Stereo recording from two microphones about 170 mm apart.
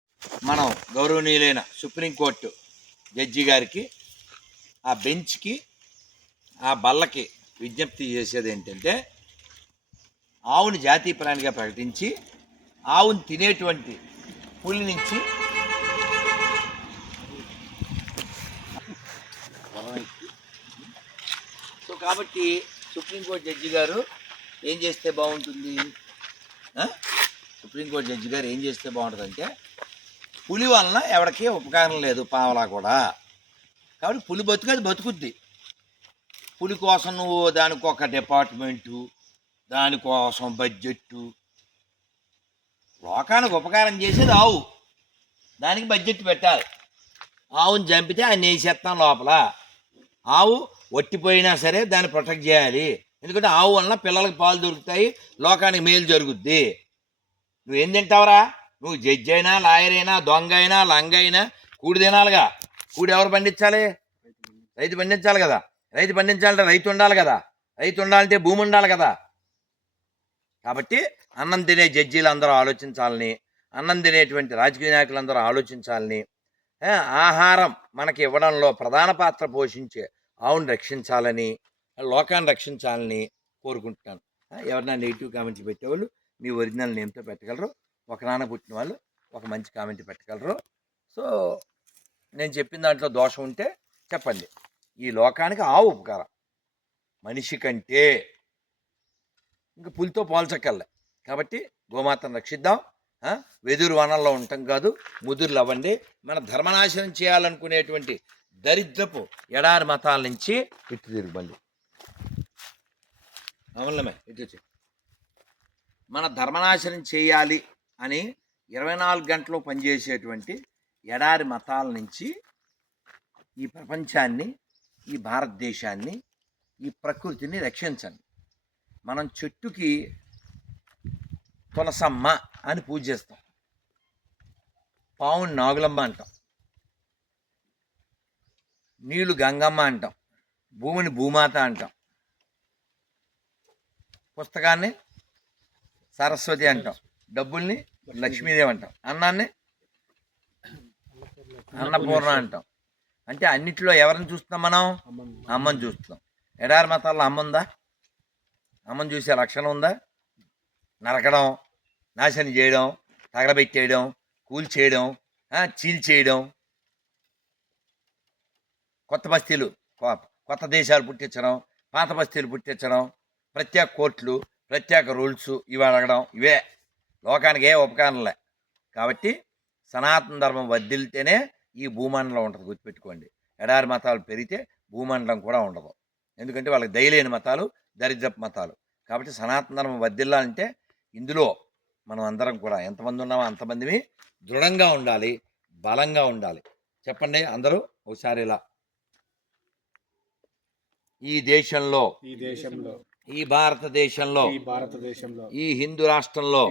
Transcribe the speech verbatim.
మనం గౌరవనీయులైన supreme court judge గారికి ఆ బెంచ్కి ఆ బల్లకి విజ్ఞప్తి చేసేది ఏంటంటే, ఆవుని జాతీయ ప్రాణిగా ప్రకటించి ఆవుని తినేటువంటి పులి నుంచి సో కాబట్టి సుప్రీంకోర్టు జడ్జి గారు ఏం చేస్తే బాగుంటుంది సుప్రీంకోర్టు జడ్జి గారు ఏం చేస్తే బాగుంటుందంటే, పులి వలన ఎవరికి ఉపకారం లేదు పావలా కూడా, కాబట్టి పులి బతుకది బతుకుద్ది. పులి కోసం నువ్వు దానికి ఒక డిపార్ట్మెంటు, దానికోసం బడ్జెట్టు, లోకానికి ఉపకారం చేసేది ఆవు, దానికి బడ్జెట్ పెట్టాలి. ఆవుని చంపితే ఆయన వేసేస్తాం లోపల. ఆవు ఒట్టిపోయినా సరే దాన్ని ప్రొటెక్ట్ చేయాలి, ఎందుకంటే ఆవు వలన పిల్లలకి పాలు దొరుకుతాయి, లోకానికి మేలు జరుగుద్ది. నువ్వేం తింటావురా? నువ్వు జడ్జి అయినా, లాయర్ అయినా, దొంగ అయినా, లంగ అయినా కూడి తినాలిగా. కూడి ఎవరు పండించాలి? రైతు పండించాలి కదా. రైతు పండించాలంటే రైతు ఉండాలి కదా. రైతు ఉండాలంటే భూమి ఉండాలి కదా. కాబట్టి అన్నం తినే జడ్జీలు అందరూ ఆలోచించాలని, అన్నం తినేటువంటి రాజకీయ నాయకులందరూ ఆలోచించాలని, ఆహారం మనకి ఇవ్వడంలో ప్రధాన పాత్ర పోషించే ఆవును రక్షించాలని, లోకాన్ని రక్షించాలని కోరుకుంటున్నాను. ఎవరైనా నెగిటివ్ కామెంట్స్ పెట్టేవాళ్ళు మీ ఒరిజినల్ నేమ్తో పెట్టగలరు. ఒక నాన్న పుట్టిన వాళ్ళు ఒక మంచి కామెంట్ పెట్టగలరు. సో నేను చెప్పిన దాంట్లో దోషం ఉంటే చెప్పండి. ఈ లోకానికి ఆవు ఉపకారం, మనిషి కంటే ఇంకా పులితో పోల్చక్కర్లే. కాబట్టి గోమాతను రక్షిద్దాం. వెదురు వనంలో ఉండటం కాదు, ముదురులు అవ్వండి. మన ధర్మనాశనం చేయాలనుకునేటువంటి దరిద్రపు ఎడారి మతాల నుంచి ఇటు తిరుగుబండి. అవునమే ఇటు వచ్చి మన ధర్మనాశనం చేయాలి అని ఇరవై నాలుగు గంటలు పనిచేసేటువంటి ఎడారి మతాల నుంచి ఈ ప్రపంచాన్ని, ఈ భారతదేశాన్ని, ఈ ప్రకృతిని రక్షించండి. మనం చెట్టుకి తులసమ్మ అని పూజ చేస్తాం, పావుని నాగులమ్మ అంటాం, నీళ్ళు గంగమ్మ అంటాం, భూమిని భూమాత అంటాం, పుస్తకాన్ని సరస్వతి అంటాం, డబ్బుల్ని లక్ష్మీదేవి అంటాం, అన్నాన్ని అన్నపూర్ణ అంటాం. అంటే అన్నిటిలో ఎవరిని చూస్తున్నాం మనం? అమ్మని చూస్తున్నాం. ఎడారి మతాల్లో అమ్మ ఉందా? అమ్మని చూసే లక్షణం ఉందా? నరకడం, నాశనం చేయడం, తగలబెట్టేయడం, కూల్చేయడం, చీల్చేయడం, కొత్త బస్తీలు, కొత్త దేశాలు పుట్టించడం, పాత బస్తీలు పుట్టించడం, ప్రత్యేక కోర్టులు, ప్రత్యేక రూల్స్ ఇవి అడగడం, ఇవే లోకానికి ఏ ఉపకారంలే. కాబట్టి సనాతన ధర్మం వర్ధిల్తేనే ఈ భూమండలం ఉంటుంది. గుర్తుపెట్టుకోండి, ఎడారి మతాలు పెరిగితే భూమండలం కూడా ఉండదు. ఎందుకంటే వాళ్ళకి దయలేని మతాలు, దరిద్రపు మతాలు. కాబట్టి సనాతన ధర్మం వర్ధిల్లాలంటే ఇందులో మనం అందరం కూడా ఎంతమంది ఉన్నామో అంతమందివి దృఢంగా ఉండాలి, బలంగా ఉండాలి. చెప్పండి అందరూ ఒకసారి ఇలా. ఈ దేశంలో ఈ దేశంలో ఈ భారతదేశంలో ఈ భారతదేశంలో ఈ హిందూ రాష్ట్రంలో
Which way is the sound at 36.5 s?
5° left (ahead or behind).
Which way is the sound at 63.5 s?
10° right (ahead or behind).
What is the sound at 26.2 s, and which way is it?
Pig, 10° right (ahead or behind).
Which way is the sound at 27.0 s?
15° right (ahead or behind).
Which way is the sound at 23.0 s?
Centre (ahead or behind).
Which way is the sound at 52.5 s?
10° left (ahead or behind).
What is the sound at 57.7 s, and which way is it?
Speech, 10° left (ahead or behind).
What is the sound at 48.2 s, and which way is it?
Speech, 10° left (ahead or behind).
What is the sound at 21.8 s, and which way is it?
Speech, 10° left (ahead or behind).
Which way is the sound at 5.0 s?
5° left (ahead or behind).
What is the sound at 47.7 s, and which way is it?
A man's voice, 30° left (ahead or behind).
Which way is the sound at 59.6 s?
5° left (ahead or behind).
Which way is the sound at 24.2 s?
5° left (ahead or behind).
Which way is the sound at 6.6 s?
5° left (ahead or behind).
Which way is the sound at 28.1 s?
5° left (ahead or behind).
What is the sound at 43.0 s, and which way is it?
A man's voice, 10° left (ahead or behind).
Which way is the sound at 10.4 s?
5° left (ahead or behind).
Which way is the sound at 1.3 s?
5° left (ahead or behind).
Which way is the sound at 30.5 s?
15° left (ahead or behind).